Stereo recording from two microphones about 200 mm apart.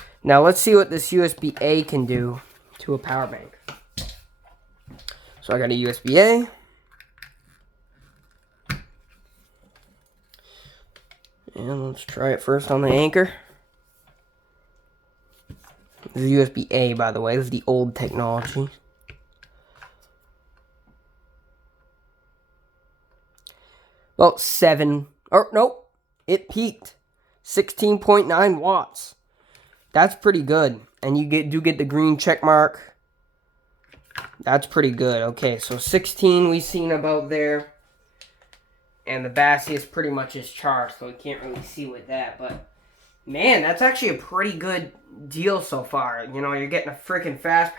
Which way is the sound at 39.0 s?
5° left (ahead or behind).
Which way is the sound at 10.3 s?
25° right (ahead or behind).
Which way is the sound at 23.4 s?
20° right (ahead or behind).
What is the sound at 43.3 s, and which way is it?
Speech, 25° left (ahead or behind).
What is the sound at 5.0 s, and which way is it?
Speech, 25° right (ahead or behind).